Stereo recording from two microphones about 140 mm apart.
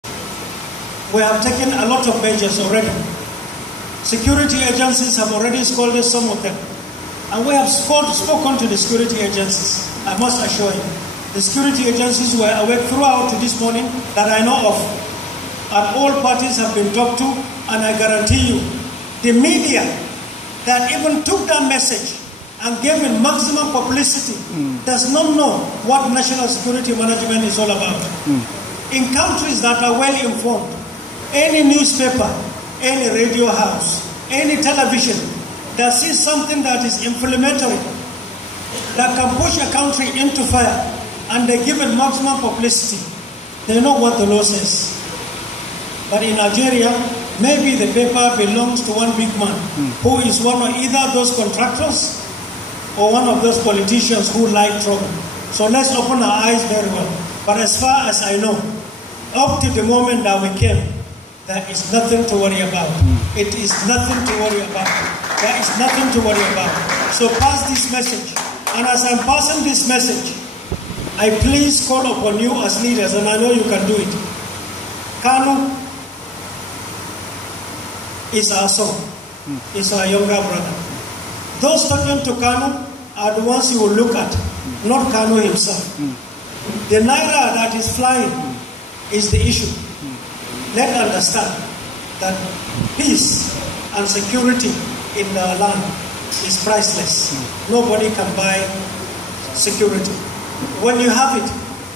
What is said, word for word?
We have taken a lot of measures already. Security agencies have already scolded some of them. And we have spoken to the security agencies, I must assure you. The security agencies were awake throughout this morning that I know of. And all parties have been talked to, and I guarantee you, the media that even took that message and gave it maximum publicity mm. does not know what national security management is all about. Mm. In countries that are well informed, any newspaper, any radio house, any television that sees something that is inflammatory, that can push a country into fire, and they give it maximum publicity, they know what the law says. But in Nigeria, maybe the paper belongs to one big man mm. who is one of either those contractors or one of those politicians who like trouble. So let's open our eyes very well. But as far as I know, up to the moment that we came, there is nothing to worry about. Mm. It is nothing to worry about. There is nothing to worry about. So pass this message. And as I'm passing this message, I please call upon you as leaders, and I know you can do it. Kanu is our son, mm. is our younger brother. Those talking to Kanu are the ones you will look at, mm. not Kanu himself. Mm. The naira that is flying mm. is the issue. Mm. Let's understand that peace and security in the land is priceless. Mm. Nobody can buy security. When you have it,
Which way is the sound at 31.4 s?
60° left (ahead or behind).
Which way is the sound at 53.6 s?
65° left (ahead or behind).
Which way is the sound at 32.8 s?
65° left (ahead or behind).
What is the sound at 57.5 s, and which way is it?
A man's voice, 65° left (ahead or behind).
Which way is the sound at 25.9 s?
70° left (ahead or behind).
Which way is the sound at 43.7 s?
60° left (ahead or behind).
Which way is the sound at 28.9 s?
65° left (ahead or behind).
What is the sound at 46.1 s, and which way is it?
A man's voice, 60° left (ahead or behind).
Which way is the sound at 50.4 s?
65° left (ahead or behind).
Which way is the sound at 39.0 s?
65° left (ahead or behind).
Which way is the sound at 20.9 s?
65° left (ahead or behind).